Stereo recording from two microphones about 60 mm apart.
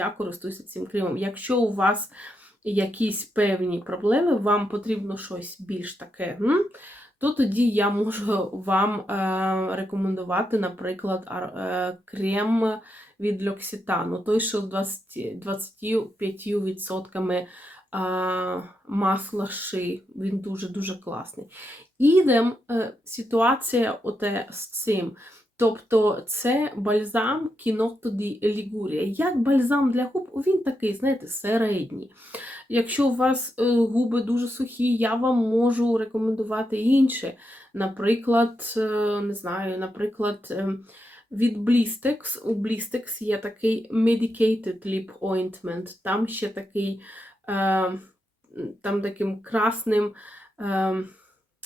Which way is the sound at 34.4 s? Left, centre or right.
Right.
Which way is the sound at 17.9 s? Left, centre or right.
Right.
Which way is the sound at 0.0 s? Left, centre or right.
Right.